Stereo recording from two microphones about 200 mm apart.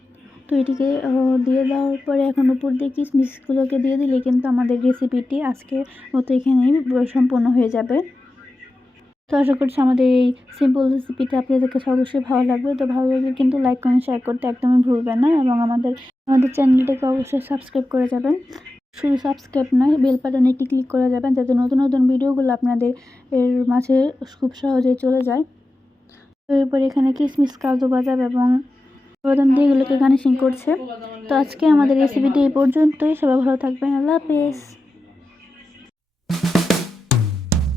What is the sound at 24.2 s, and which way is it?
Speech, 20° right (ahead or behind).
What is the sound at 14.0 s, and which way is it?
Speech, 10° right (ahead or behind).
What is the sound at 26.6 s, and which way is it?
Speech, 20° right (ahead or behind).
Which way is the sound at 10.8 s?
25° right (ahead or behind).